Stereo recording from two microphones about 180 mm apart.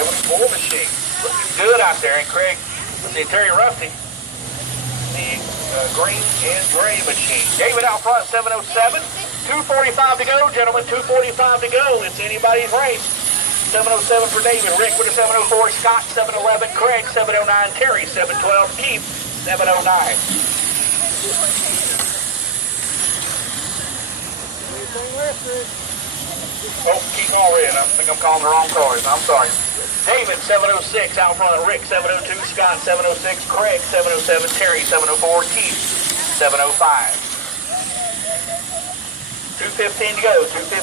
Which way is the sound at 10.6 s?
35° right (ahead or behind).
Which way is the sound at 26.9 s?
50° right (ahead or behind).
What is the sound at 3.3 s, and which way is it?
Speech, 40° right (ahead or behind).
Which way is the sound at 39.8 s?
40° right (ahead or behind).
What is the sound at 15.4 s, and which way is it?
Speech, 40° right (ahead or behind).